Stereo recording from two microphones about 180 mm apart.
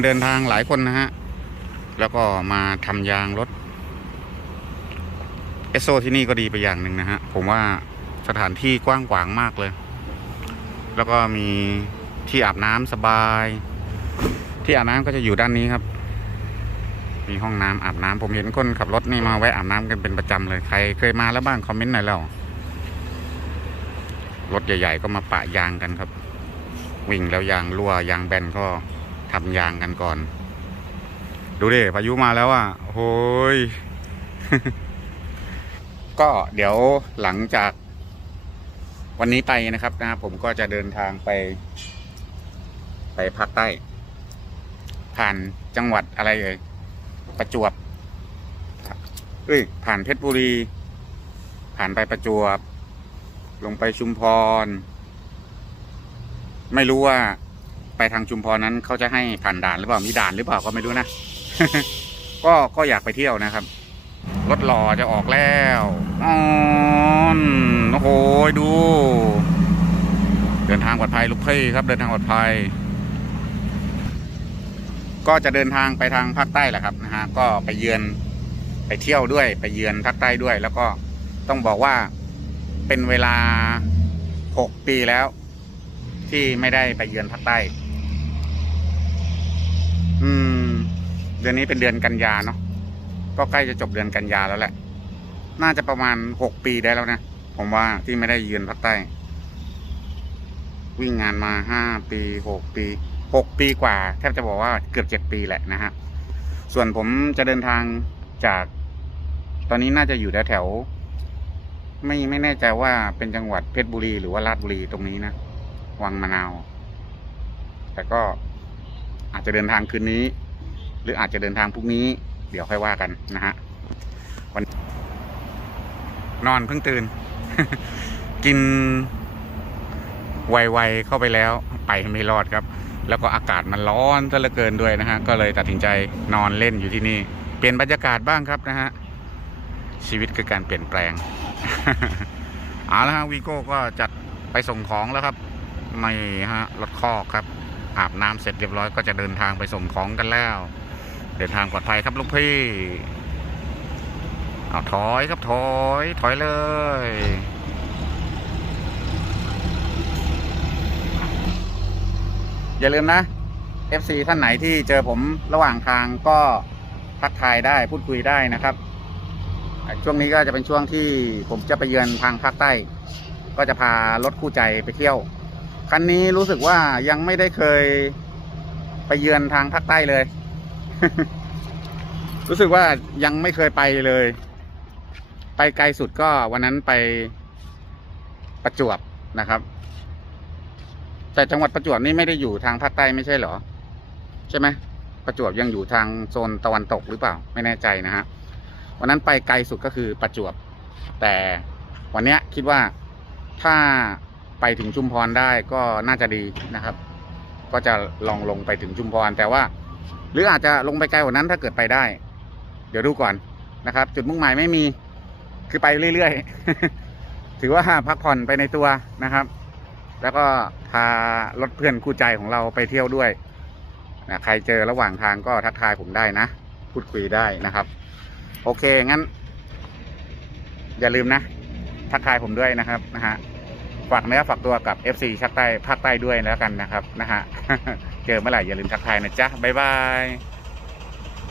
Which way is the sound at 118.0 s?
15° left (ahead or behind).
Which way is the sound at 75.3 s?
5° left (ahead or behind).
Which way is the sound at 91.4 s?
10° left (ahead or behind).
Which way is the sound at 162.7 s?
15° left (ahead or behind).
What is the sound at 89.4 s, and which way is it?
Vehicle, 40° left (ahead or behind).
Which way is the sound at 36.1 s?
Centre (ahead or behind).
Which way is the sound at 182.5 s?
30° left (ahead or behind).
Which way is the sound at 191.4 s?
25° left (ahead or behind).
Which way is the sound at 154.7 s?
10° left (ahead or behind).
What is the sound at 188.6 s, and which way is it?
Speech, 20° left (ahead or behind).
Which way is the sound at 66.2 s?
5° left (ahead or behind).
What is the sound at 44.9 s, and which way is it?
Speech, centre (ahead or behind).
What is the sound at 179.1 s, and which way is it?
A man's voice, 20° left (ahead or behind).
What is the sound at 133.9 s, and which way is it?
Speech, 40° right (ahead or behind).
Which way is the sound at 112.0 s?
15° left (ahead or behind).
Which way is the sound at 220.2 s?
15° left (ahead or behind).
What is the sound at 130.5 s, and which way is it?
Speech, 10° left (ahead or behind).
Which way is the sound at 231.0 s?
15° left (ahead or behind).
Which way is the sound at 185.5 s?
20° left (ahead or behind).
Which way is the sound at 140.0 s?
15° left (ahead or behind).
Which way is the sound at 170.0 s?
15° left (ahead or behind).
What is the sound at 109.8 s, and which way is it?
Speech, 15° left (ahead or behind).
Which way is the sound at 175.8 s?
20° left (ahead or behind).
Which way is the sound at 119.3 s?
20° left (ahead or behind).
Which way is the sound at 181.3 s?
20° right (ahead or behind).